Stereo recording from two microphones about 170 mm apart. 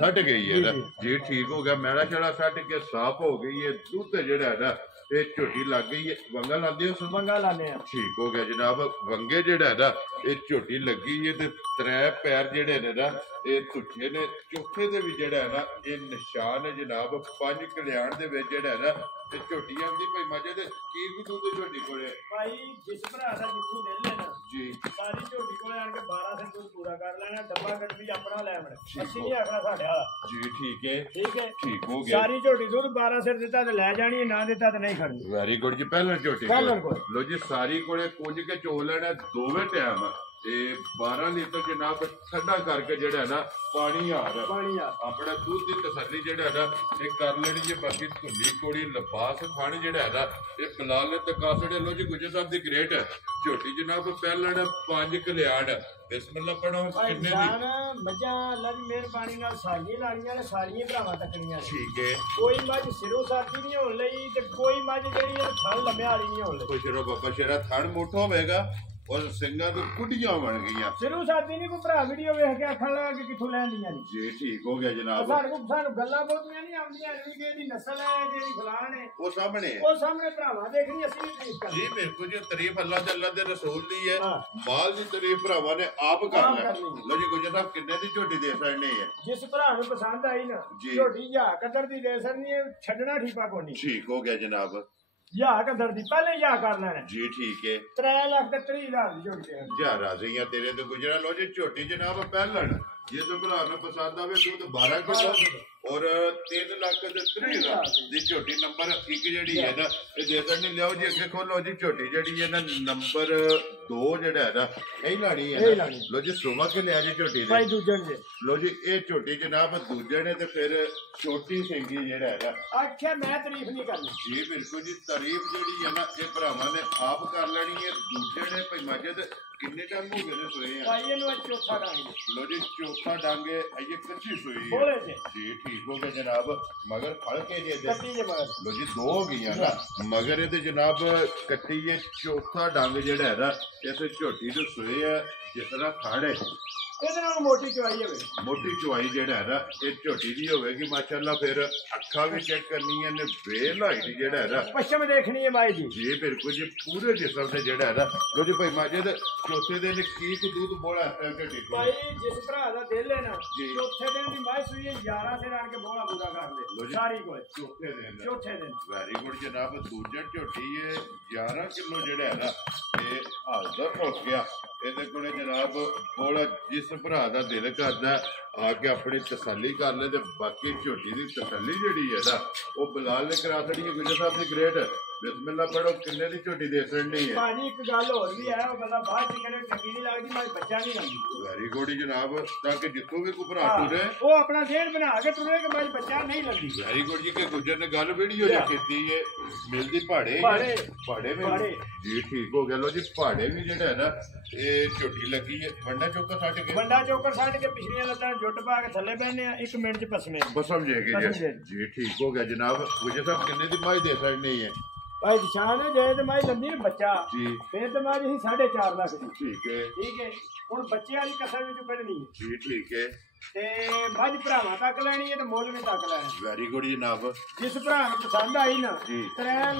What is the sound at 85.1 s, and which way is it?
A man's voice, 40° right (ahead or behind).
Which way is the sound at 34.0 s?
70° left (ahead or behind).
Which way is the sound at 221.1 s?
Centre (ahead or behind).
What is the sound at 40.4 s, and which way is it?
Speech, 20° left (ahead or behind).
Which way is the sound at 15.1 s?
40° left (ahead or behind).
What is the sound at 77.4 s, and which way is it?
Speech, 20° right (ahead or behind).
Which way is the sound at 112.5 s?
Centre (ahead or behind).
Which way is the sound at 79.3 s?
65° right (ahead or behind).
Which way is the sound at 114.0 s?
25° left (ahead or behind).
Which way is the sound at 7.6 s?
20° left (ahead or behind).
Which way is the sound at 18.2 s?
60° left (ahead or behind).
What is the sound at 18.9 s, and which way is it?
Speech, centre (ahead or behind).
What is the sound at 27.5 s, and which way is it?
Speech, centre (ahead or behind).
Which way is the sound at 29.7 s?
40° left (ahead or behind).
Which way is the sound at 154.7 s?
20° left (ahead or behind).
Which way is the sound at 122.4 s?
40° left (ahead or behind).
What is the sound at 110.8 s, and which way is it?
A man's voice, 20° right (ahead or behind).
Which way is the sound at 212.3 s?
20° left (ahead or behind).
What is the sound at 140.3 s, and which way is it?
Speech, 75° left (ahead or behind).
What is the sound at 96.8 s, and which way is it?
Speech, 40° right (ahead or behind).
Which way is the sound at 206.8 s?
55° right (ahead or behind).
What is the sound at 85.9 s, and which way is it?
A man's voice, 65° right (ahead or behind).